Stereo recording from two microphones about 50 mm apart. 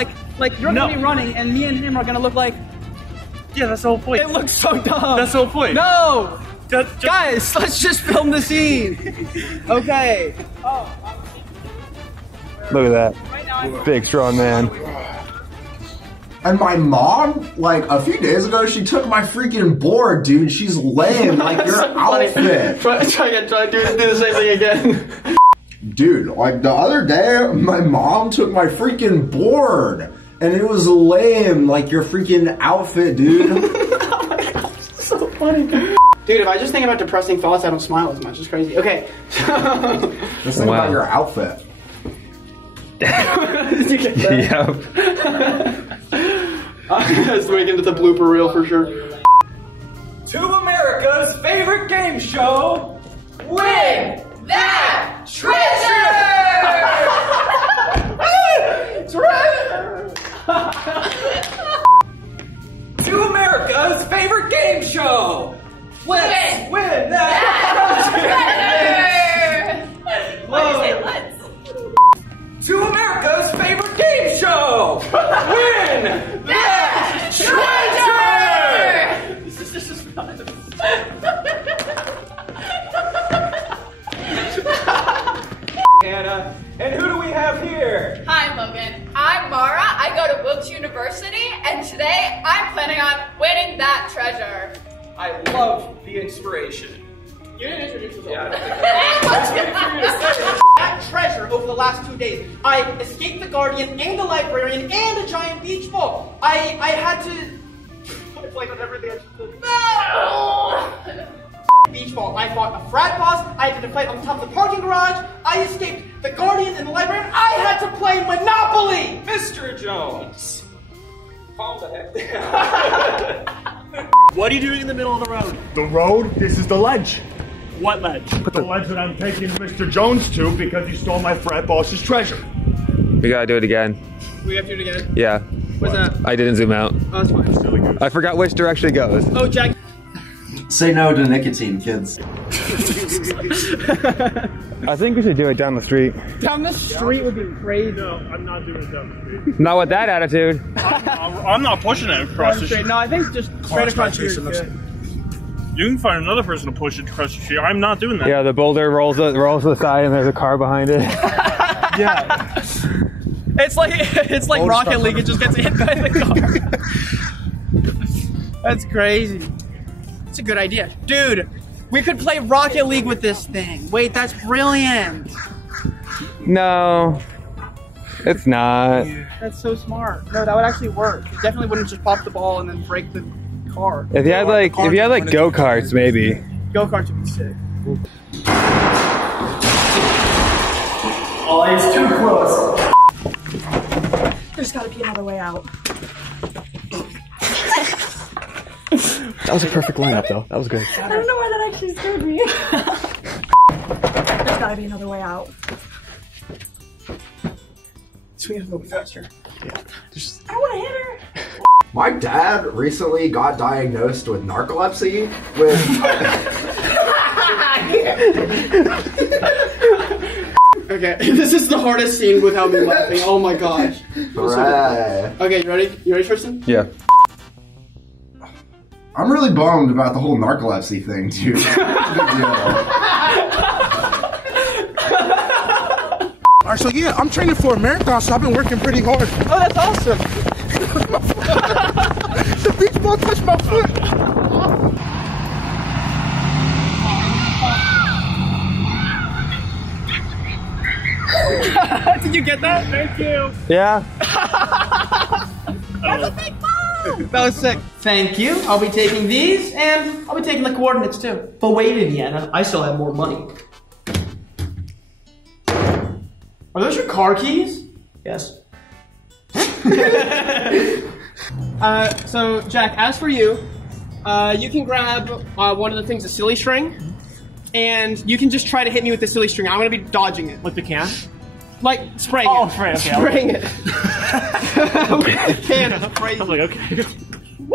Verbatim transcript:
Like, like you're no. gonna be running, and me and him are gonna look like. Yeah, that's the whole point. It looks so dumb. That's the whole point. No, just, just... guys, let's just film the scene. Okay. Oh. Look at that, big strong man. And my mom, like a few days ago, she took my freaking board, dude. She's lame, like your so outfit. Try, try, try to do, do the same thing again. Dude, like the other day, my mom took my freaking board. And it was lame, like your freaking outfit, dude. So funny. Dude, if I just think about depressing thoughts, I don't smile as much. It's crazy. Okay. Just think wow. about your outfit. Did you get that? Yep. Let's make it into the blooper reel for sure. To America's favorite game show, Win That Treasure! Treasure! To America's favorite game show, let's win, win that treasure! Why did you say let's? To America's favorite game show, win that treasure! This is just fun. Anna, and who do we have here? Hi, Logan. I'm Mara. I go to Wilkes University, and today I'm planning on winning that treasure. I love the inspiration. You didn't introduce yourself. Yeah, I don't think that. That treasure over the last two days. I escaped the guardian and the librarian and a giant beach ball. I I had to. It's like whatever the no. Beach ball. I fought a frat boss. I had to fight on top of the parking garage. I escaped the guardian and the librarian. I had to play Monopoly. Mister Jones, calm the heck down. What are you doing in the middle of the road? The road? This is the ledge. What ledge? The ledge that I'm taking Mister Jones to because he stole my frat boss's treasure. We gotta do it again. We have to do it again? Yeah. What's that? I didn't zoom out. Oh, that's fine. Silly goose. I forgot which direction it goes. Oh, Jack. Say no to nicotine, kids. I think we should do it down the street. Down the street would be crazy. No, I'm not doing it down the street. Not with that attitude. I'm, I'm not pushing it across the street. No, I think it's just straight across the street. You can find another person to push it across the street. I'm not doing that. Yeah, the boulder rolls it, rolls to the side, and there's a car behind it. Yeah. It's like it's like boulder Rocket League. It just gets hit by the car. That's crazy. It's a good idea, dude. We could play Rocket League with this thing. Wait, that's brilliant. No, it's not. That's so smart. No, that would actually work. It definitely wouldn't just pop the ball and then break the car. If you had like, if you had like go-karts, maybe. Go-karts would be sick. Oh, it's too close. There's gotta be another way out. That was a perfect lineup, though. That was good. I don't know why that actually scared me. There's gotta be another way out. Swing it a little bit faster. Yeah. Just... I don't want to hit her. My dad recently got diagnosed with narcolepsy. With. Okay, this is the hardest scene without me laughing. Oh my gosh. Right. Okay, you ready? You ready, Tristan? Yeah. I'm really bummed about the whole narcolepsy thing, dude. Alright, so yeah, I'm training for a marathon, so I've been working pretty hard. Oh, that's awesome. The beach ball touched my foot. Did you get that? Thank you. Yeah. That's a big ball. That was sick. Thank you. I'll be taking these, and I'll be taking the coordinates too. But wait, Indiana, I still have more money. Are those your car keys? Yes. uh, so, Jack, as for you, uh, you can grab uh, one of the things, a silly string, and you can just try to hit me with the silly string. I'm gonna be dodging it. Like the can? Like, spraying oh, it. Oh, spray, okay. Spraying it. Can, spraying it. I was like, okay.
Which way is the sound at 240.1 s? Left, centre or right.
Centre.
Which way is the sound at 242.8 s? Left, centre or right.
Left.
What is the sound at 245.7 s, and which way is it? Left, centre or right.
Vehicle, right.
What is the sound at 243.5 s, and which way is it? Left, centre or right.
A man's voice, right.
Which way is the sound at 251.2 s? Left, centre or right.
Centre.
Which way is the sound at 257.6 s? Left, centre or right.
Left.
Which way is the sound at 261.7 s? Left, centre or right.
Right.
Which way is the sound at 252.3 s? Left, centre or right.
Right.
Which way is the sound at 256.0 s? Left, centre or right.
Right.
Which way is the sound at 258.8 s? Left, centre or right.
Left.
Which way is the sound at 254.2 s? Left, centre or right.
Right.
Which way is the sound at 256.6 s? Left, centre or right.
Right.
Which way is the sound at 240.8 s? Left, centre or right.
Left.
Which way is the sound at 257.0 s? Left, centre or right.
Centre.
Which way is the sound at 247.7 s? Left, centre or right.
Right.